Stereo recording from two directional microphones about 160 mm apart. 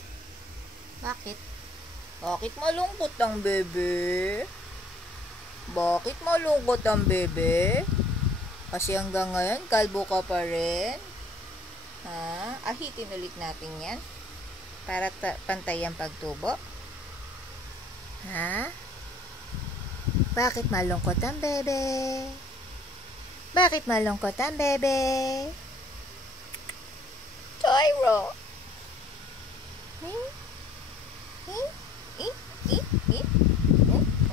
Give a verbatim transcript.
Bakit? Bakit malungkot ang bebe? Bakit malungkot ang bebe? Kasi hanggang ngayon, kalbo ka pa rin. Ha? Ahitin ulit natin yan. Para pantay ang pagtubo. Ha? Bakit malungkot ang bebe? Bakit malungkot ang bebe? Tyro! Hmm? Hmm? Hmm? Hmm? Hmm?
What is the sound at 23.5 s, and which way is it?
A woman's voice, 25° left (ahead or behind).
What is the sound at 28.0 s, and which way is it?
Speech, 20° left (ahead or behind).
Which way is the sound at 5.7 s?
15° left (ahead or behind).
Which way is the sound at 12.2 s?
10° right (ahead or behind).